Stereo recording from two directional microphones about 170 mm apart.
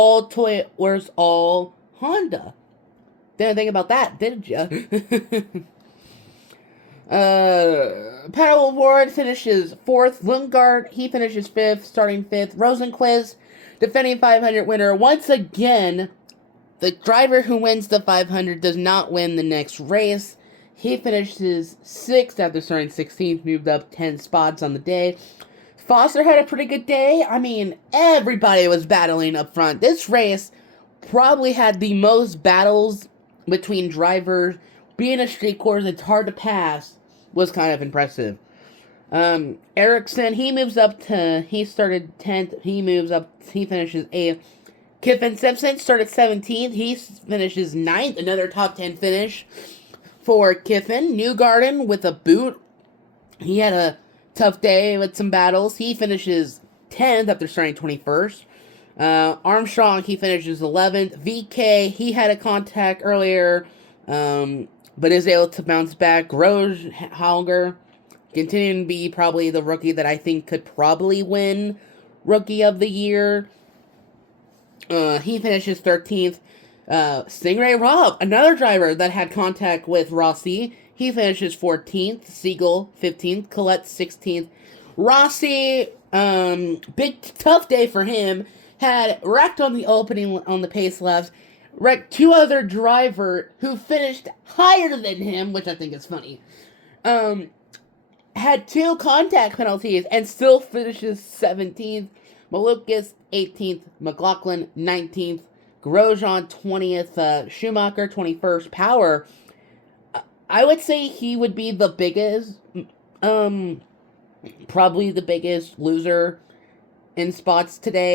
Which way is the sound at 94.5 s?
50° left (ahead or behind).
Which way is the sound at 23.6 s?
60° left (ahead or behind).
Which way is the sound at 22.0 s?
60° left (ahead or behind).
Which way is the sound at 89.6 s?
60° left (ahead or behind).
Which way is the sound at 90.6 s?
65° left (ahead or behind).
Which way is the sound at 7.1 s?
55° left (ahead or behind).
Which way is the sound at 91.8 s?
55° left (ahead or behind).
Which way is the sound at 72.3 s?
50° left (ahead or behind).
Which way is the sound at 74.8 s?
55° left (ahead or behind).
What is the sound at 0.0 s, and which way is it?
Speech, 50° left (ahead or behind).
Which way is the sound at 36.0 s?
45° left (ahead or behind).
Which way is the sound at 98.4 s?
45° left (ahead or behind).